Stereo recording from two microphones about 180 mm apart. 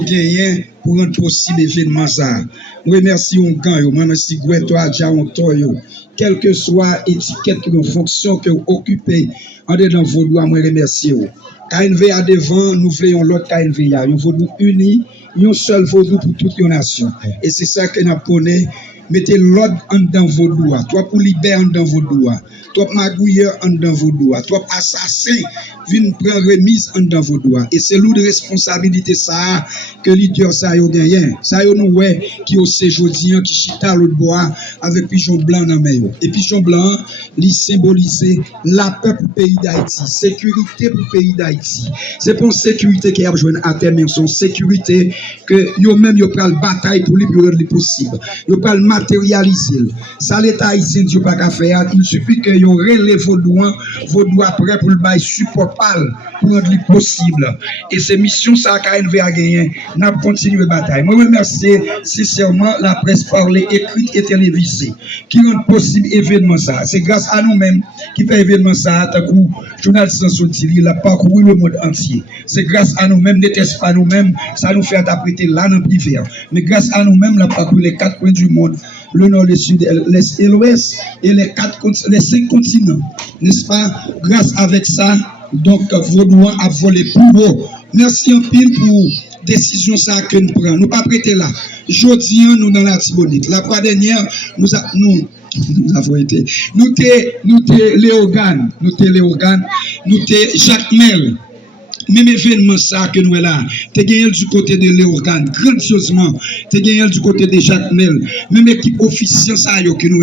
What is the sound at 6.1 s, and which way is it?
Speech, 65° left (ahead or behind).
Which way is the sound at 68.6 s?
80° left.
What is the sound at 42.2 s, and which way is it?
Speech, 5° left (ahead or behind).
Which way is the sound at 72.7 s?
80° left.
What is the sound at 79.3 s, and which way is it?
Speech, 85° left.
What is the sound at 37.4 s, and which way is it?
A man's voice, 85° left.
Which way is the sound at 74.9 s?
45° left (ahead or behind).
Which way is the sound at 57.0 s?
80° left.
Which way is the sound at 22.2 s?
90° left.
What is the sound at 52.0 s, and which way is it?
A man's voice, 90° left.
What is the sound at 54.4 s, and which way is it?
A man's voice, 90° left.